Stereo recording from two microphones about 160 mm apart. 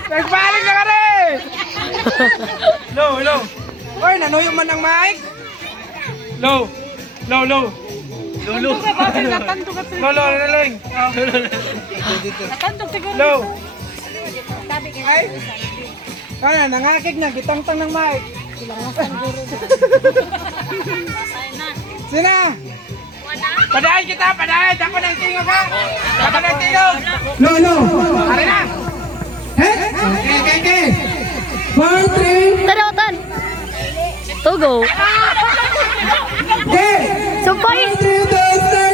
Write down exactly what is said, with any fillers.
Nagbalik na ka rin! Low, low. Oy, nanuyong man ang mic. Low, low, low. Low, low. Natandog ka siguro. Low, low, laling. Natandog siguro. Low. Ay. Kaya, nangakig na. Gitang-tang ng mic. Sina? Padahin kita, padahin. Dako ng tingog ha. Dako ng tingog. Low, low. Hari na. Hey, okay, okay, okay. Four, three. Tarotan. Tugo. Okay. Sumpay.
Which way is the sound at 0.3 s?
5° left (ahead or behind).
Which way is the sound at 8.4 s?
20° left (ahead or behind).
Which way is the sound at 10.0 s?
10° right (ahead or behind).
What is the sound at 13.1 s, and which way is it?
A man's voice, 10° right (ahead or behind).